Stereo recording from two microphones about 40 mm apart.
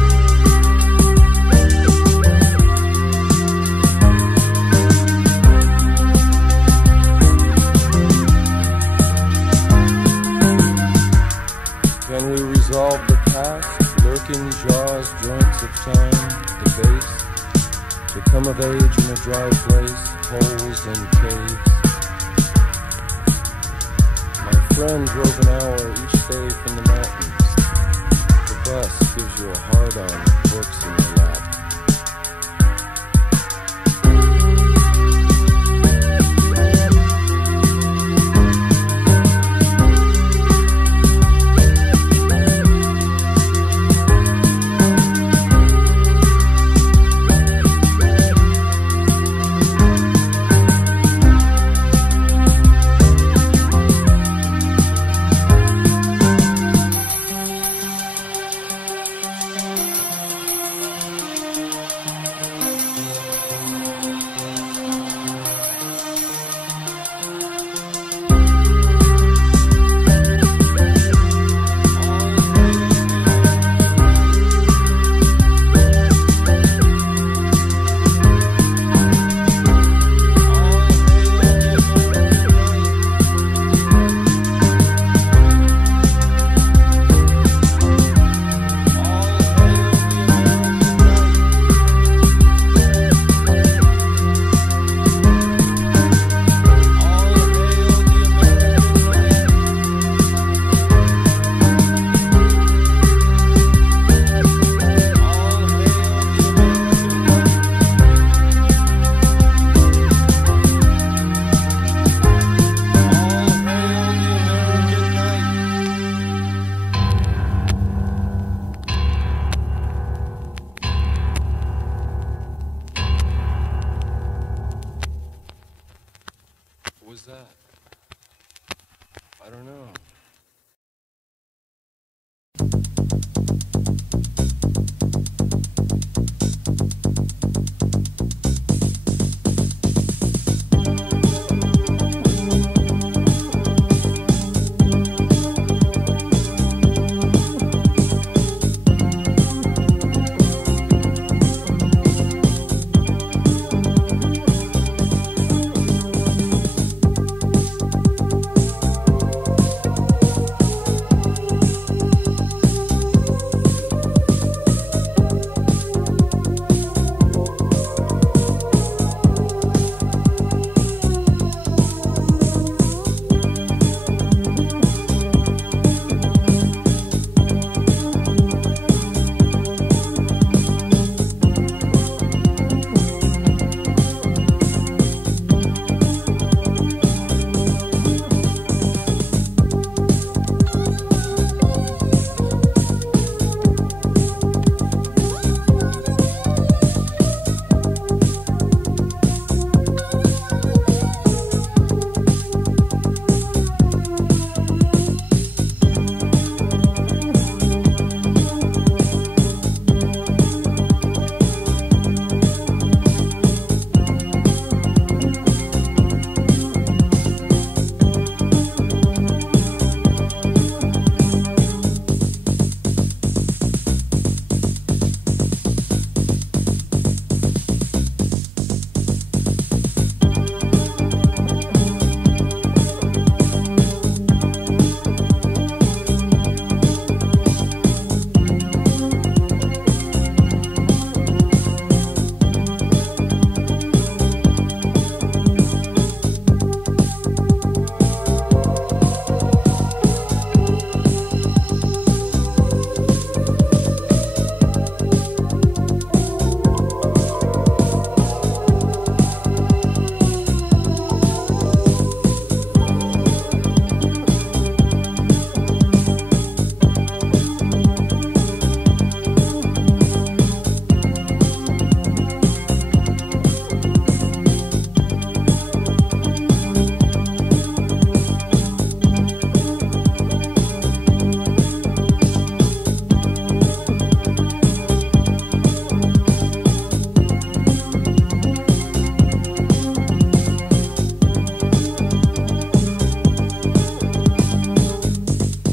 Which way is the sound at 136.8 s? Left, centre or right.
Right.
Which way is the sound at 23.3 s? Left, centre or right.
Right.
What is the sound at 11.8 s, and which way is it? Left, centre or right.
Music, right.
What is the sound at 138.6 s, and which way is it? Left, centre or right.
Music, right.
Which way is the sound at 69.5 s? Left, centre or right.
Right.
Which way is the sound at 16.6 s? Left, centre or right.
Right.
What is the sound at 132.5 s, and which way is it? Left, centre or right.
Music, right.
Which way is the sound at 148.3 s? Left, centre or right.
Right.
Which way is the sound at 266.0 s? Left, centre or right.
Right.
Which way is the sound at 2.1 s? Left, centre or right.
Right.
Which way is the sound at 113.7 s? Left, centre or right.
Right.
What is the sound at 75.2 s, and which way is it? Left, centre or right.
Music, right.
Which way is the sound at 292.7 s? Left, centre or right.
Right.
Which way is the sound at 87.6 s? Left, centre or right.
Right.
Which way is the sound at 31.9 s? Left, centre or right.
Right.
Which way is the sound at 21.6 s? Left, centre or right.
Right.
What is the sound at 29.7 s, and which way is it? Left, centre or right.
Music, right.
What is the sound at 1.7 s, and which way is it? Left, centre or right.
Music, right.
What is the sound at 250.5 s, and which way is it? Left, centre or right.
Music, right.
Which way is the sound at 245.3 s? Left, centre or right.
Right.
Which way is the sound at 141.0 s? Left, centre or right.
Right.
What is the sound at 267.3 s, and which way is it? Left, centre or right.
Music, right.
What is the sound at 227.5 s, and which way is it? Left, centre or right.
Music, right.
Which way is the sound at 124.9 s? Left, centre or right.
Right.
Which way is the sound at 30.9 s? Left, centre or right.
Right.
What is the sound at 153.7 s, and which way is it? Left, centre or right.
Music, right.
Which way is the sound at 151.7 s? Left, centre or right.
Right.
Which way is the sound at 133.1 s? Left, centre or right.
Right.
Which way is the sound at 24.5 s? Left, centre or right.
Right.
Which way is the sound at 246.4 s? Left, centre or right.
Right.